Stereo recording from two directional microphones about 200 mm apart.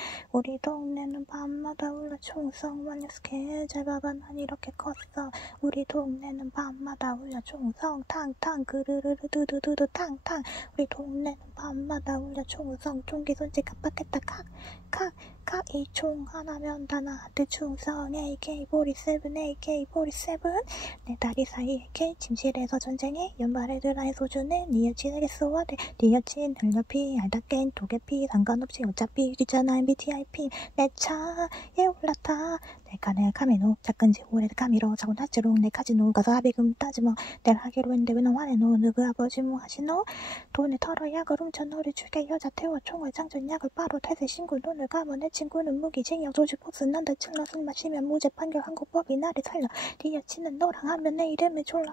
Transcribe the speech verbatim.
우리 동네는 밤마다 울려 총성 완력스케 잘 봐봐 난 이렇게 컸어. 우리 동네는 밤마다 울려 총성 탕탕 그르르르 두두두두 탕탕. 우리 동네는 밤마다 울려 총성 총기 손짓 깜빡했다 칵칵칵. 이 총 하나면 다 나한테 충성. 에이케이 사십칠 에이케이 사십칠 내 다리 사이에 K 침실에서 전쟁해 연말애들 아예 소주내 네 여친에게 쏘아대 네 여친 흘려피 알다 깬 도개피 상관없이 어차피 귀찮아 엠비티아이피 내 차에 올라타 내가 내 카메노 작은지 오래된 카미로 자고 낮지롱 내 카지노 가서 합의금 따지뭐 내가 하기로 했는데 왜 너 화내노 너그 아버지 뭐 하시노. 돈을 털어 약을 훔쳐 너를 죽여 여자 태워 총을 장전 약을 바로 탈세 신고 눈을 감아 내 친구는 무기징역 조직 폭스 난다 찔러 술 마시면 무죄 판결 한국법이 나를 살려 네 여친은 너랑 하면 내 이름을 졸라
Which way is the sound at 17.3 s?
20° left (ahead or behind).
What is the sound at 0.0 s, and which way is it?
Speech, 20° left (ahead or behind).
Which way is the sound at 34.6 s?
20° left (ahead or behind).